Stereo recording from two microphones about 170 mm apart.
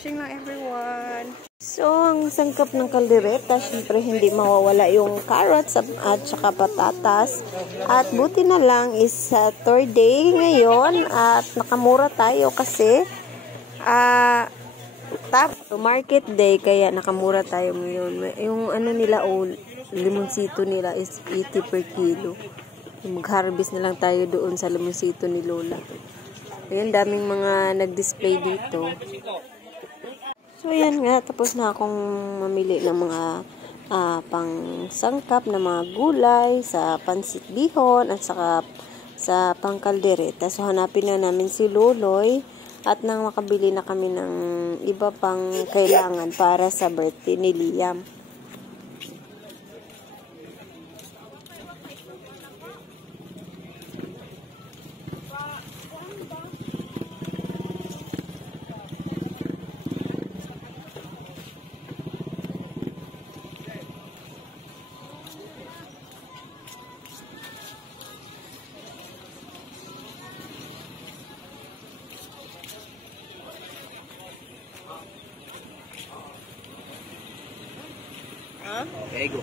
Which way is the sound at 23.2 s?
20° left (ahead or behind).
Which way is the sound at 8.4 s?
35° left (ahead or behind).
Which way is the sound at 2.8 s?
30° left (ahead or behind).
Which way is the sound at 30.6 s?
35° left (ahead or behind).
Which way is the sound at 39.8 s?
25° left (ahead or behind).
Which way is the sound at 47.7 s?
15° left (ahead or behind).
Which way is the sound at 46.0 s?
20° left (ahead or behind).